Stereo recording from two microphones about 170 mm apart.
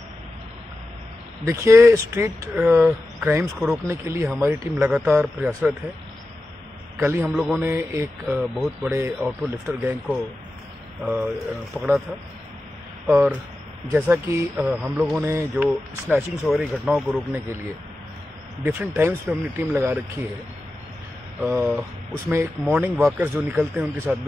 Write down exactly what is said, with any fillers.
देखिए, street crimes को रोकने के लिए हमारी टीम लगातार प्रयासरत है। कल ही हम लोगों ने एक बहुत बड़े ऑटो लिफ्टर गैंग को पकड़ा था और जैसा कि हम लोगों ने जो स्नैचिंग से हो रही घटनाओं को रोकने के लिए डिफरेंट टाइम्स पे हमने टीम लगा रखी है, उसमें एक मॉर्निंग वॉकर्स जो निकलते हैं उनके साथ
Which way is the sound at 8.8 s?
15° right (ahead or behind).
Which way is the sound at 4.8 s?
5° right (ahead or behind).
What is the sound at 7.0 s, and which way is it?
A man's voice, 15° right (ahead or behind).